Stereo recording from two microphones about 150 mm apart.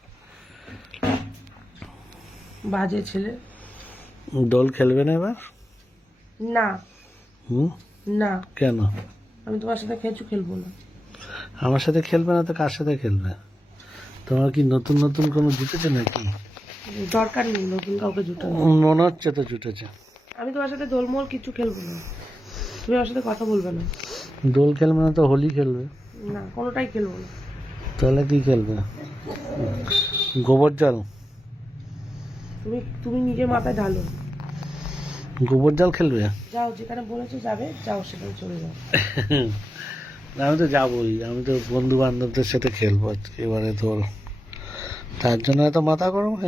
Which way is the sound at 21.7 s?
20° right (ahead or behind).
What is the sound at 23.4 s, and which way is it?
Speech, centre (ahead or behind).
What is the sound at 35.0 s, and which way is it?
Speech, 10° right (ahead or behind).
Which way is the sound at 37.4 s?
10° right (ahead or behind).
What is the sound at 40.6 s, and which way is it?
Speech, 15° right (ahead or behind).